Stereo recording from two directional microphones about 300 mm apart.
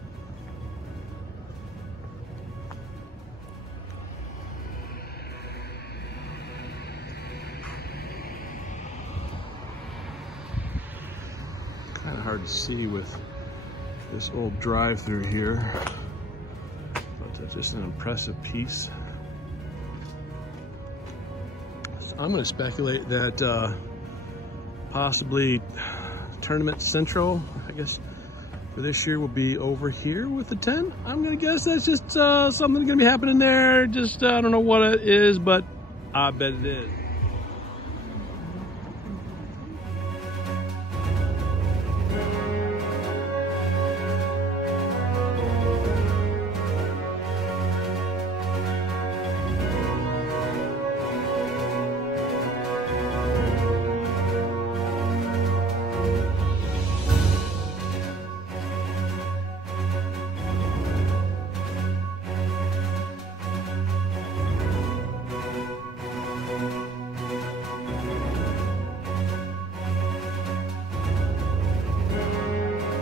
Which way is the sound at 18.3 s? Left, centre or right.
Centre.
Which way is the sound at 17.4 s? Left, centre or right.
Centre.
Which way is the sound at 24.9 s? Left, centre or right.
Centre.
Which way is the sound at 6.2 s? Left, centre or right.
Left.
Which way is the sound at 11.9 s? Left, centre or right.
Centre.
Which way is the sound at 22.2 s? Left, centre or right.
Centre.